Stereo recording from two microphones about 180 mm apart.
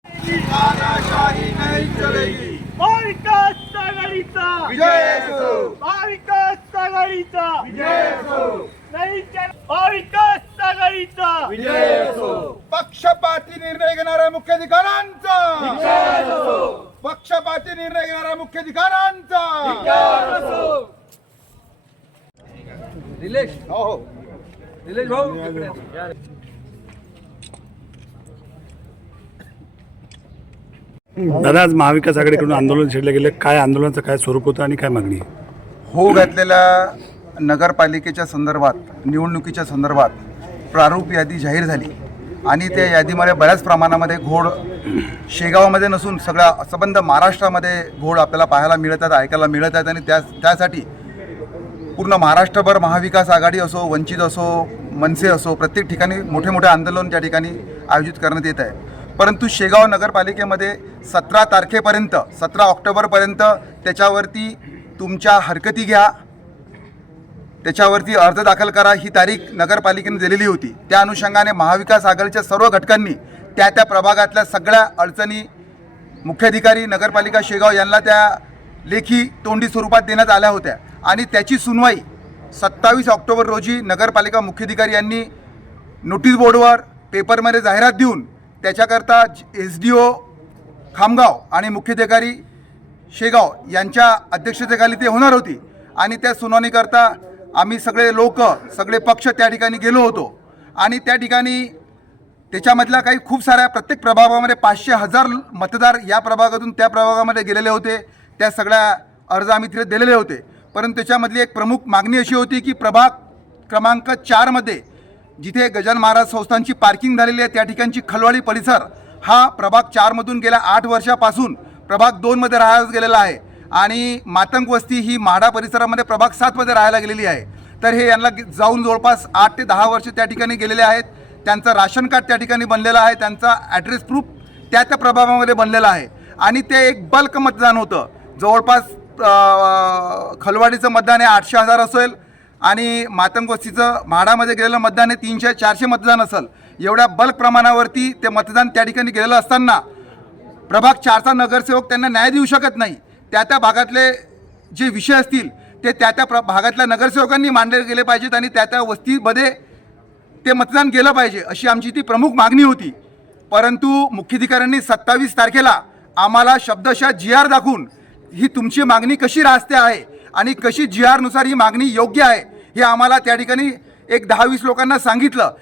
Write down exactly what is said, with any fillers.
तानाशाही नहीं चलेगी. महाविकास आघाडीचा विजय असो. महाविकास आघाडीचा विजय असो. नाही महाविकास आघाडीचा विजय असो. पक्षपाती निर्णय घेणाऱ्या मुख्याधिकाऱ्यांचा विजय असो. पक्षपाती निर्णय घेणाऱ्या मुख्याधिकाऱ्यांचा विजय असो. निलेश हो हो निलेश भाऊ इकडे या. दादा, आज महाविकास आघाडीकडून आंदोलन छेडले गेले. काय आंदोलनाचं काय स्वरूप होतं आणि काय मागणी? हो घातलेल्या नगरपालिकेच्या संदर्भात, निवडणुकीच्या संदर्भात प्रारूप यादी जाहीर झाली आणि त्या यादीमध्ये बऱ्याच प्रमाणामध्ये घोड शेगावामध्ये नसून सगळ्या संबंध महाराष्ट्रामध्ये घोड आपल्याला पाहायला मिळत आहेत, ऐकायला मिळत आहेत. आणि त्या त्यासाठी पूर्ण महाराष्ट्रभर महाविकास आघाडी असो, वंचित असो, मनसे असो, प्रत्येक ठिकाणी मोठे मोठे आंदोलन त्या ठिकाणी आयोजित करण्यात येत आहे. परंतु शेगाव नगरपालिकेमध्ये सतरा तारखेपर्यंत सतरा ऑक्टोबरपर्यंत त्याच्यावरती तुमच्या हरकती घ्या, त्याच्यावरती अर्ज दाखल करा ही तारीख नगरपालिकेने दिलेली होती. त्या अनुषंगाने महाविकास आघाडीच्या सर्व घटकांनी त्या त्या प्रभागातल्या सगळ्या अडचणी मुख्याधिकारी नगरपालिका शेगाव यांना त्या लेखी तोंडी स्वरूपात देण्यात आल्या होत्या आणि त्याची सुनवाई सत्तावीस ऑक्टोबर रोजी नगरपालिका मुख्याधिकारी यांनी नोटीस बोर्डवर पेपरमध्ये जाहिरात देऊन त्याच्याकरता एस डी ओ खामगाव आणि मुख्याधिकारी शेगाव यांच्या अध्यक्षतेखाली ते होणार होती. आणि त्या सुनावणीकरता आम्ही सगळे लोक, सगळे पक्ष त्या ठिकाणी गेलो होतो. आणि त्या ठिकाणी त्याच्यामधल्या काही खूप साऱ्या प्रत्येक प्रभागामध्ये पाचशे हजार मतदार या प्रभागातून त्या प्रभागामध्ये गेलेले होते. त्या सगळ्या अर्ज आम्ही तिथे दिलेले होते. परंतु त्याच्यामधली एक प्रमुख मागणी अशी होती की प्रभाग क्रमांक चारमध्ये जिथे गजानन महाराज संस्थांची पार्किंग झालेली आहे त्या ठिकाणची खलवाडी परिसर हा प्रभाग चारमधून गेल्या आठ वर्षापासून प्रभाग दोनमध्ये राहायला गेलेला आहे आणि मातंग वस्ती ही म्हाडा परिसरामध्ये प्रभाग सातमध्ये राहायला गेलेली आहे. तर हे यांना जाऊन जवळपास आठ ते दहा वर्ष त्या ठिकाणी गेलेले आहेत. त्यांचं राशन कार्ड त्या ठिकाणी बनलेलं आहे, त्यांचा ॲड्रेस प्रूफ त्या त्या प्रभागामध्ये बनलेला आहे आणि ते एक बल्क मतदान होतं. जवळपास खलवाडीचं मतदान हे आठशे हजार असेल आणि मातंग वस्तीचं म्हाडामध्ये गेलेलं मतदान हे तीनशे चारशे मतदान असेल. एवढ्या बल्क प्रमाणावरती ते मतदान त्या ठिकाणी गेलेलं असताना प्रभाग चारचा नगरसेवक त्यांना न्याय देऊ शकत नाही. त्या त्या भागातले जे विषय असतील ते त्या त्या प्र भागातल्या नगरसेवकांनी मांडले गेले पाहिजेत आणि त्या त्या वस्तीमध्ये ते मतदान केलं पाहिजे अशी आमची ती प्रमुख मागणी होती. परंतु मुख्याधिकाऱ्यांनी सत्तावीस तारखेला आम्हाला शब्दशः जी आर दाखवून ही तुमची मागणी कशी रास्ते आहे आणि कशी जी आरनुसार ही मागणी योग्य आहे हे आम्हाला त्या ठिकाणी एक दहा वीस लोकांना सांगितलं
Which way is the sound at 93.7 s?
5° left (ahead or behind).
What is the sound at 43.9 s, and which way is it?
A man's voice, centre (ahead or behind).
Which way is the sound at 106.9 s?
20° left (ahead or behind).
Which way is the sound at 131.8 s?
Centre (ahead or behind).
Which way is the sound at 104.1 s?
Centre (ahead or behind).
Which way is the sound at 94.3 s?
20° left (ahead or behind).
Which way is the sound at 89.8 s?
25° left (ahead or behind).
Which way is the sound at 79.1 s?
20° left (ahead or behind).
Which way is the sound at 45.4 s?
5° left (ahead or behind).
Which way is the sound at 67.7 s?
Centre (ahead or behind).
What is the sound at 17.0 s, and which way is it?
A man's voice, centre (ahead or behind).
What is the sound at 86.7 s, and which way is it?
A man's voice, 5° left (ahead or behind).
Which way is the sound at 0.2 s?
10° left (ahead or behind).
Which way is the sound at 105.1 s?
20° left (ahead or behind).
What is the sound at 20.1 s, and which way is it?
Battle cry, 10° left (ahead or behind).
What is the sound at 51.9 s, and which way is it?
A man's voice, 5° left (ahead or behind).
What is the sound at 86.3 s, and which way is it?
A man's voice, 20° left (ahead or behind).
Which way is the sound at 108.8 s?
20° left (ahead or behind).